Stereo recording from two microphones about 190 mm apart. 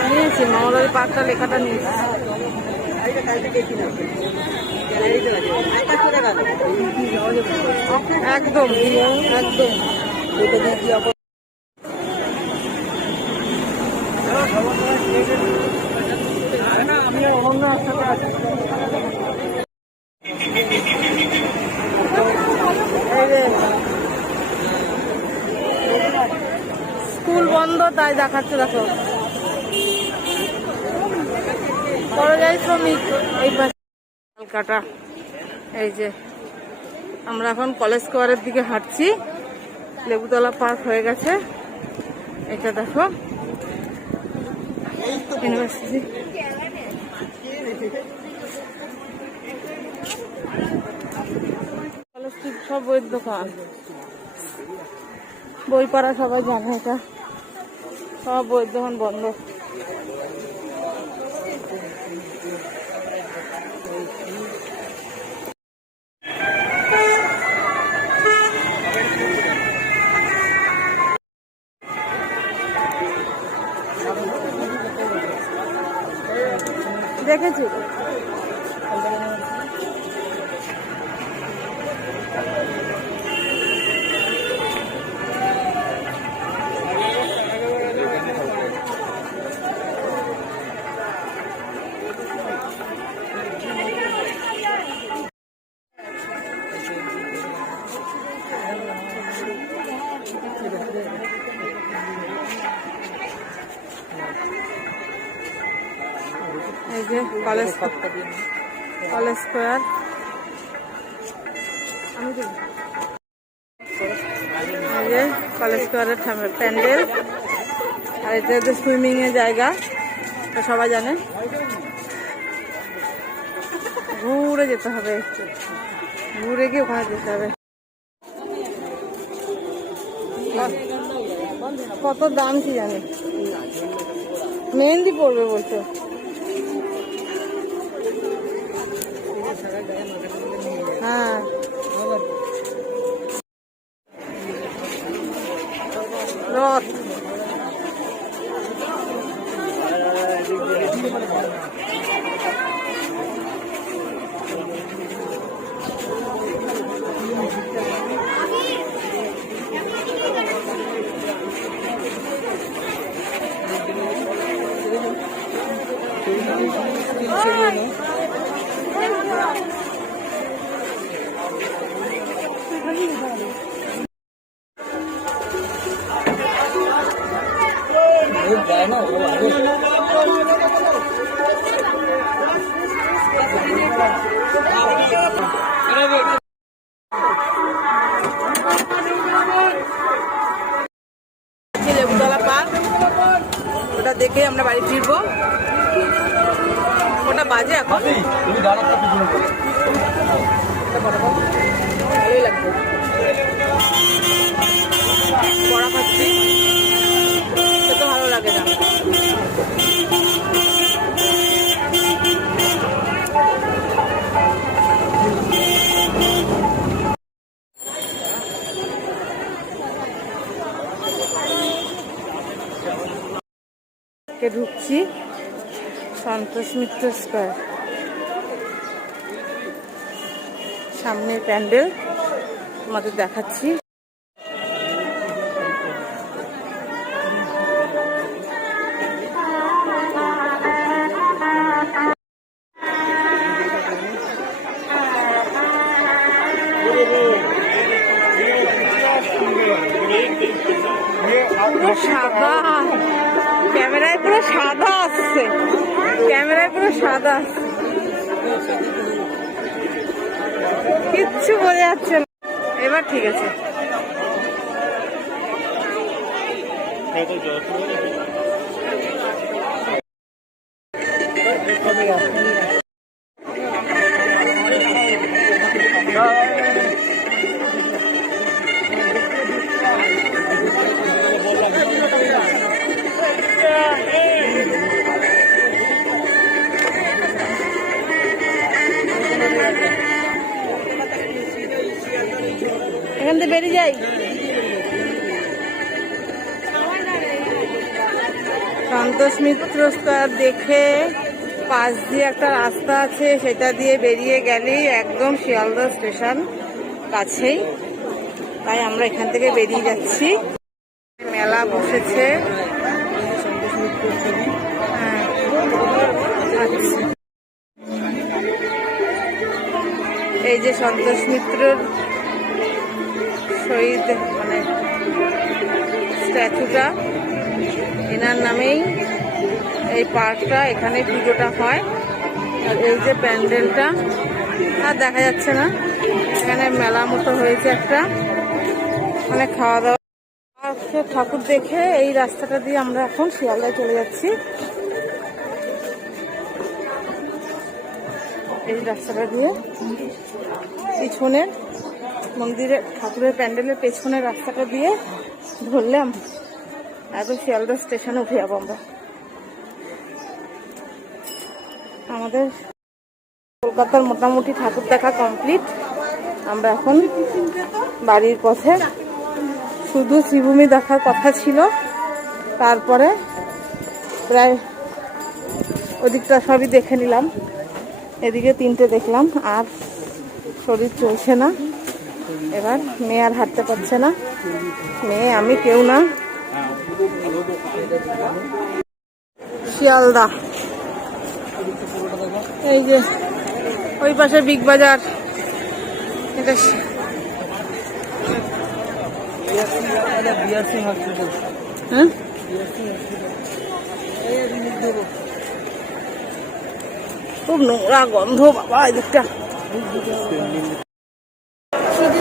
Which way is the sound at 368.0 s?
15° right (ahead or behind).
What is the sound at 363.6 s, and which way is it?
Speech, 15° right (ahead or behind).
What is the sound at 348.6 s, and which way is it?
A woman's voice, centre (ahead or behind).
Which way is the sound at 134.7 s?
20° right (ahead or behind).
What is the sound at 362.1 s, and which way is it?
Speech, 15° right (ahead or behind).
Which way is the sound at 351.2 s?
15° right (ahead or behind).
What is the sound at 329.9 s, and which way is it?
Speech, centre (ahead or behind).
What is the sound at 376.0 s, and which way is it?
A woman's voice, 20° right (ahead or behind).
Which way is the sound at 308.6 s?
10° right (ahead or behind).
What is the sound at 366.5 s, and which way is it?
A woman's voice, 15° right (ahead or behind).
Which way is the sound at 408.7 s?
10° right (ahead or behind).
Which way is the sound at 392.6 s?
25° right (ahead or behind).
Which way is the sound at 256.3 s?
5° left (ahead or behind).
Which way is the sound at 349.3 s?
20° right (ahead or behind).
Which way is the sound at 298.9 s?
Centre (ahead or behind).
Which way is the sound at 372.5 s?
15° right (ahead or behind).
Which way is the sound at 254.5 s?
10° left (ahead or behind).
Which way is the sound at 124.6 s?
5° right (ahead or behind).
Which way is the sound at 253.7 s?
5° left (ahead or behind).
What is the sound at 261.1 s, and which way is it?
Speech, centre (ahead or behind).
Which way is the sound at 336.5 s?
Centre (ahead or behind).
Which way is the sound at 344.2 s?
10° right (ahead or behind).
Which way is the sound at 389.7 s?
20° right (ahead or behind).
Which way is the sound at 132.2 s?
25° right (ahead or behind).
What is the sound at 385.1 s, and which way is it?
A woman's voice, 15° right (ahead or behind).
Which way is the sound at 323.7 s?
Centre (ahead or behind).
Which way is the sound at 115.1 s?
5° left (ahead or behind).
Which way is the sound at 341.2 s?
Centre (ahead or behind).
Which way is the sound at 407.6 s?
10° left (ahead or behind).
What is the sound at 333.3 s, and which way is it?
Speech, centre (ahead or behind).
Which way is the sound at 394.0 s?
10° right (ahead or behind).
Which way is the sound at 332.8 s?
15° left (ahead or behind).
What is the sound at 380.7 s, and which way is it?
A woman's voice, 20° right (ahead or behind).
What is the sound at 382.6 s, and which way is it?
A woman's voice, 10° right (ahead or behind).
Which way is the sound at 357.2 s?
5° right (ahead or behind).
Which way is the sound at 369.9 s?
20° right (ahead or behind).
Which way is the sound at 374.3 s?
25° right (ahead or behind).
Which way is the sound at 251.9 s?
Centre (ahead or behind).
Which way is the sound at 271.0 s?
60° left (ahead or behind).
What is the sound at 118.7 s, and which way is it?
Speech, 15° left (ahead or behind).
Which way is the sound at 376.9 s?
Centre (ahead or behind).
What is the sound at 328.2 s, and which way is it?
Speech, centre (ahead or behind).